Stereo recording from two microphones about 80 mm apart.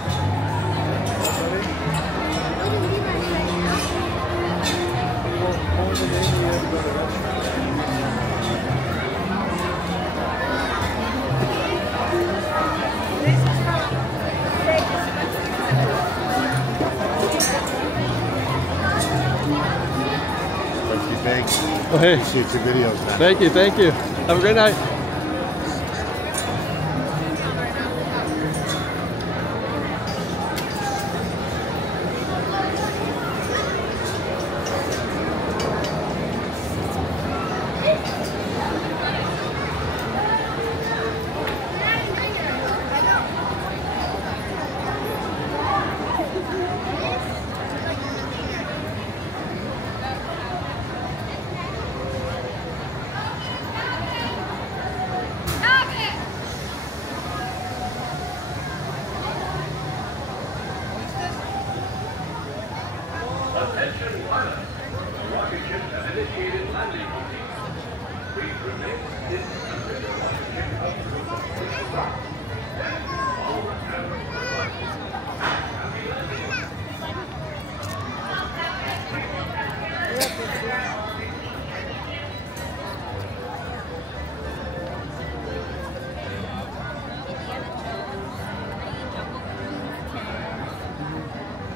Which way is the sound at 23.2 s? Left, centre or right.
Centre.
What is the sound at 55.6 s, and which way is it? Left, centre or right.
Children playing, left.